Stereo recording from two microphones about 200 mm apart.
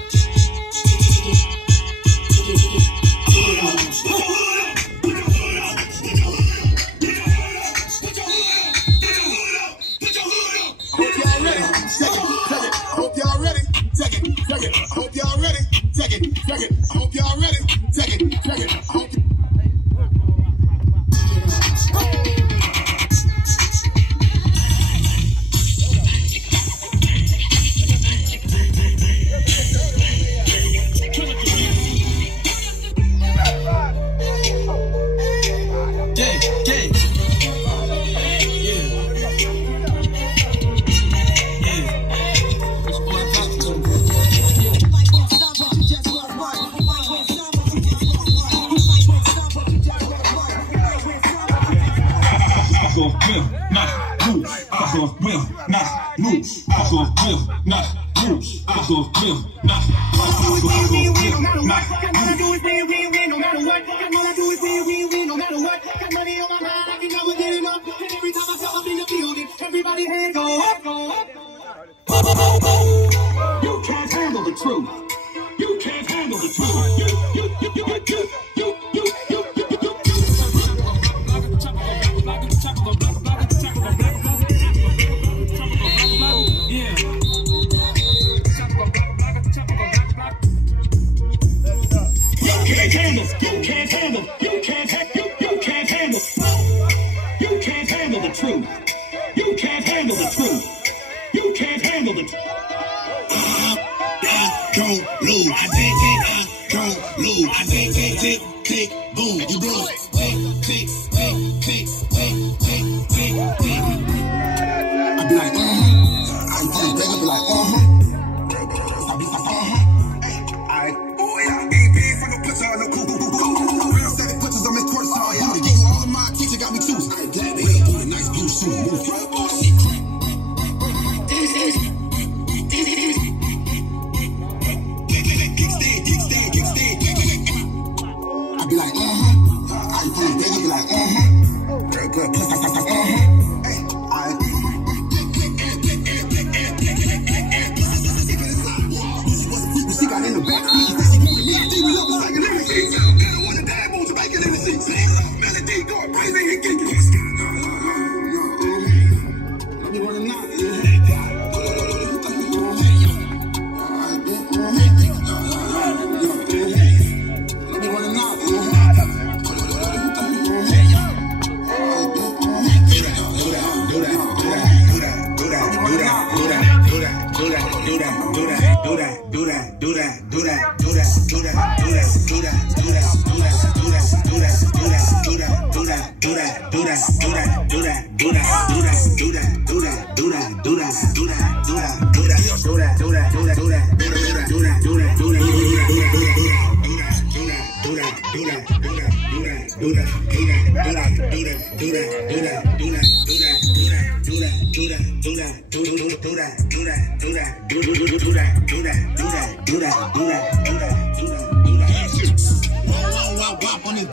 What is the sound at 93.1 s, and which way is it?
Music, 55° left (ahead or behind).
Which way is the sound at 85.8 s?
10° right (ahead or behind).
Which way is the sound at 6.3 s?
50° right (ahead or behind).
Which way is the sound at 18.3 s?
55° left (ahead or behind).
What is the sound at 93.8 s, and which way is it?
Music, 25° left (ahead or behind).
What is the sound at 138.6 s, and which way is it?
Music, 30° left (ahead or behind).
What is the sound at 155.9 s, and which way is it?
Music, 60° left (ahead or behind).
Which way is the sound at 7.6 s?
20° left (ahead or behind).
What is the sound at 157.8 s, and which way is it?
Music, 55° left (ahead or behind).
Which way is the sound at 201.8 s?
50° right (ahead or behind).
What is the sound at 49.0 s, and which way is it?
Music, 60° left (ahead or behind).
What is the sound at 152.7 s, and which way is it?
Music, 55° left (ahead or behind).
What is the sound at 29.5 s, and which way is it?
Music, 30° left (ahead or behind).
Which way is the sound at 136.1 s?
20° left (ahead or behind).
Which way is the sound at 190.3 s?
30° left (ahead or behind).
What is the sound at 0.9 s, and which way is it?
Music, 30° left (ahead or behind).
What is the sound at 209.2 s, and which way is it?
Music, 35° left (ahead or behind).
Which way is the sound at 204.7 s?
35° left (ahead or behind).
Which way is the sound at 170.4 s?
35° left (ahead or behind).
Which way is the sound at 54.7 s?
25° left (ahead or behind).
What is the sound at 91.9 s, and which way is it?
Music, 70° left (ahead or behind).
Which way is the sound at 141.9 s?
45° left (ahead or behind).